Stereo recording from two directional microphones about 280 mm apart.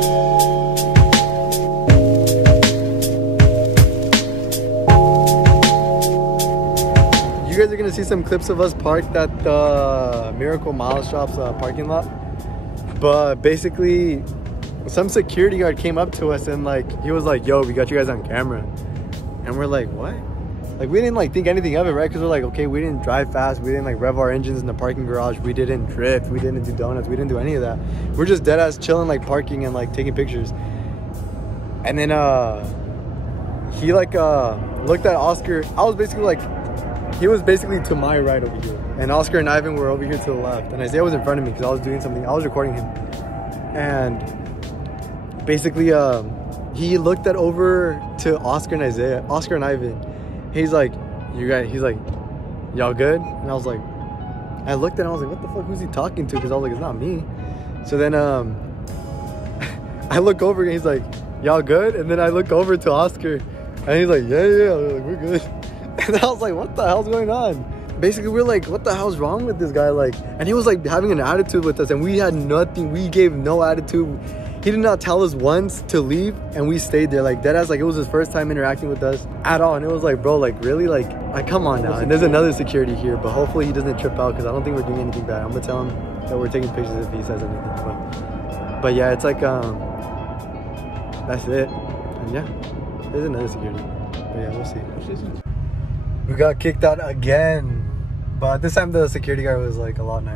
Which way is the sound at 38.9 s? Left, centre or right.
Centre.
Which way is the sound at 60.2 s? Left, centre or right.
Centre.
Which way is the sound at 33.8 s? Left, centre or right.
Centre.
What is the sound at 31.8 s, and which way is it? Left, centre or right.
Speech, centre.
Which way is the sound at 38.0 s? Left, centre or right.
Left.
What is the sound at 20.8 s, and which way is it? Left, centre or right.
Speech, centre.